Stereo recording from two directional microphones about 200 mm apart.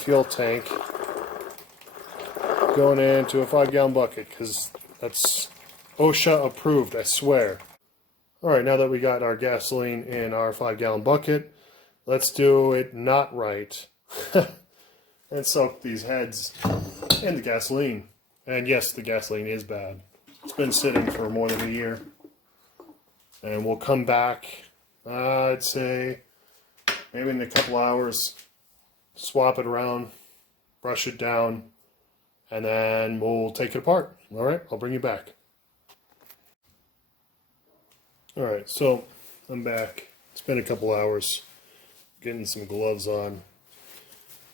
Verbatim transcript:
fuel tank going into a five gallon bucket, because that's OSHA approved, I swear. Alright, now that we got our gasoline in our five gallon bucket, let's do it not right and soak these heads in the gasoline. And yes, the gasoline is bad. It's been sitting for more than a year. And we'll come back, uh, I'd say, maybe in a couple hours, swap it around, brush it down, and then we'll take it apart. Alright, I'll bring you back. Alright, so I'm back. It's been a couple hours. Getting some gloves on.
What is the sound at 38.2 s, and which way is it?
Speech, 30° left (ahead or behind).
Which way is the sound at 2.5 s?
30° left (ahead or behind).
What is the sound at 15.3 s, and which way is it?
Speech, 35° left (ahead or behind).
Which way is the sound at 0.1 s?
25° left (ahead or behind).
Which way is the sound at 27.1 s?
35° left (ahead or behind).